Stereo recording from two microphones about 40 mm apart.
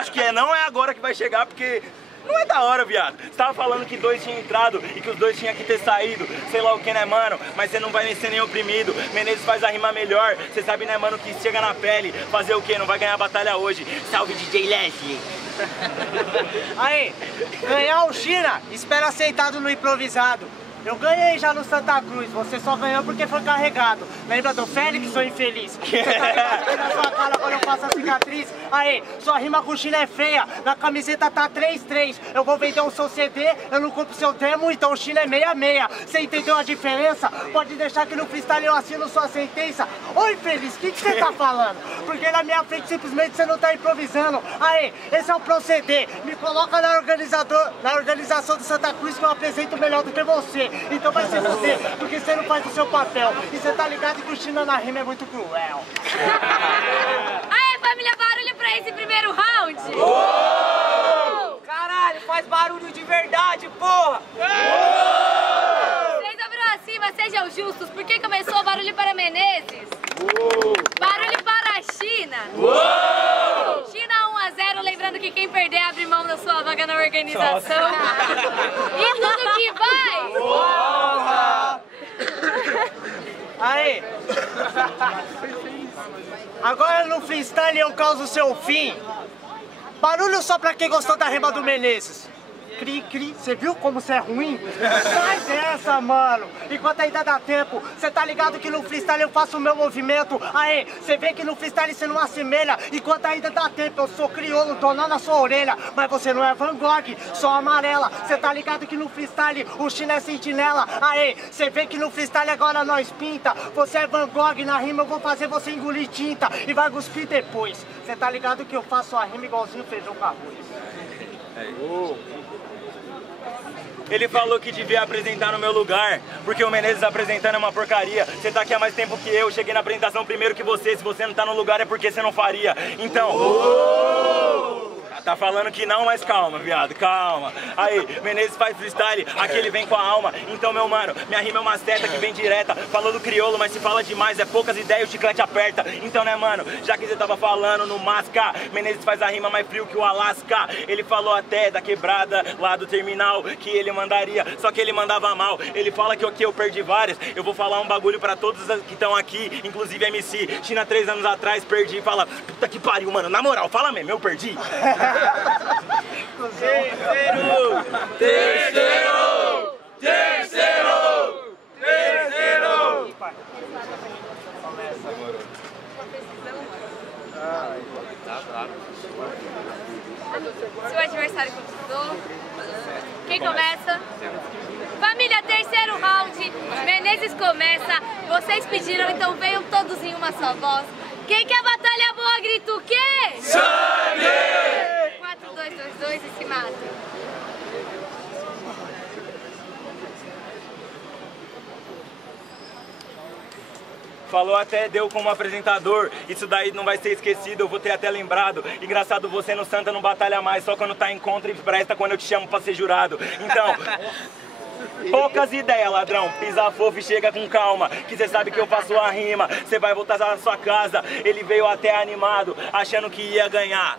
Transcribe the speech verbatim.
Acho que é, não é agora que vai chegar, porque não é da hora, viado. Você tava falando que dois tinham entrado e que os dois tinham que ter saído, sei lá o que, né, mano? Mas você não vai vencer nem oprimido. Menezes faz a rima melhor. Você sabe, né, mano, que chega na pele. Fazer o que? Não vai ganhar a batalha hoje. Salve, D J Leslie. Aí, ganhar o China, espera sentado no improvisado. Eu ganhei já no Santa Cruz, você só ganhou porque foi carregado. Lembra do Félix, seu infeliz? Você tá ligado na sua cara quando eu faço a cicatriz? Aí, sua rima com o China é feia, na camiseta tá três três. Eu vou vender o seu C D, eu não compro seu termo, então o China é seis seis. Você entendeu a diferença? Pode deixar que no freestyle eu assino sua sentença. Ô infeliz, o que você tá falando? Porque na minha frente simplesmente você não tá improvisando. Aí, esse é o proceder. Me coloca na, organizador, na organização do Santa Cruz que eu apresento melhor do que você. Então vai ser você, porque você não faz o seu papel. E você tá ligado que o China na rima é muito cruel. Aê, família, barulho pra esse primeiro round! Uou! Caralho, faz barulho de verdade, porra! Uou! Vocês abriram acima, sejam justos. Por que começou o barulho para Menezes? Uou! Barulho para a China! Uou! China um a zero, lembrando que quem perder abre mão da sua vaga na organização. E tudo que vai! Porra! Aí! Agora no freestyle eu causo o seu fim. Barulho só pra quem gostou da rima do Menezes. Cri, cri, você viu como você é ruim? Sai dessa, mano! Enquanto ainda dá tempo, você tá ligado que no freestyle eu faço o meu movimento. Aí, você vê que no freestyle você não assemelha. Enquanto ainda dá tempo, eu sou crioulo, tô na sua orelha. Mas você não é Van Gogh, só amarela. Você tá ligado que no freestyle o China é sentinela. Aí, você vê que no freestyle agora nós pinta. Você é Van Gogh, na rima eu vou fazer você engolir tinta. E vai cuspir depois. Você tá ligado que eu faço a rima igualzinho feijão com arroz. Oh. Ele falou que devia apresentar no meu lugar, porque o Menezes apresentando é uma porcaria. Você tá aqui há mais tempo que eu, cheguei na apresentação primeiro que você. Se você não tá no lugar é porque você não faria. Então... Oh! Tá falando que não, mas calma, viado, calma. Aí, Menezes faz freestyle, aqui ele vem com a alma. Então, meu mano, minha rima é uma seta que vem direta. Falou do crioulo, mas se fala demais, é poucas ideias, o chiclete aperta. Então, né, mano, já que você tava falando no Masca, Menezes faz a rima mais frio que o Alasca. Ele falou até da quebrada lá do terminal, que ele mandaria, só que ele mandava mal. Ele fala que ok, eu perdi várias. Eu vou falar um bagulho pra todos que estão aqui, inclusive M C. China, três anos atrás, perdi. Fala, puta que pariu, mano, na moral, fala mesmo, eu perdi. Terceiro! Terceiro! Terceiro! Terceiro! Seu adversário conquistou. Quem começa? Família, terceiro round. Menezes começa. Vocês pediram, então venham todos em uma só voz. Quem quer batalha boa, grita o quê? Sangue! quatro, dois, dois, dois e se mata. Falou até, deu como apresentador, isso daí não vai ser esquecido, eu vou ter até lembrado. Engraçado, você no Santa não batalha mais, só quando tá em contra e presta quando eu te chamo pra ser jurado. Então... poucas ideias, ladrão, pisa fofo e chega com calma, que cê sabe que eu faço a rima, cê vai voltar na sua casa. Ele veio até animado, achando que ia ganhar.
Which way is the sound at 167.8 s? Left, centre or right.
Centre.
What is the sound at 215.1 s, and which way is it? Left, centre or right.
A man's voice, centre.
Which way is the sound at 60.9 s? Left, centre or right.
Centre.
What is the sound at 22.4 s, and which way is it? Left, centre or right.
Speech, centre.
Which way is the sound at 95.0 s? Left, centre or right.
Right.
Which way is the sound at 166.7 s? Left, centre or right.
Centre.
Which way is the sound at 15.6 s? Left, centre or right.
Centre.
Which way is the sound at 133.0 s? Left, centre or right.
Centre.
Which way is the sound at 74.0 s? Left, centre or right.
Centre.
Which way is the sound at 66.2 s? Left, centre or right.
Centre.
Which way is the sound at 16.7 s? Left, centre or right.
Centre.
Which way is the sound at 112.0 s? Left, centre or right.
Centre.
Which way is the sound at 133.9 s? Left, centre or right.
Centre.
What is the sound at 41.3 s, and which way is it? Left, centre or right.
Speech, centre.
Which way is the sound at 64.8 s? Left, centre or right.
Left.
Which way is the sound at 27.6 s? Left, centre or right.
Centre.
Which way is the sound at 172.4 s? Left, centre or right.
Left.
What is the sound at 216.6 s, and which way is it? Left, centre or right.
A man's voice, centre.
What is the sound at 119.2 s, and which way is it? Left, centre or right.
A man's voice, centre.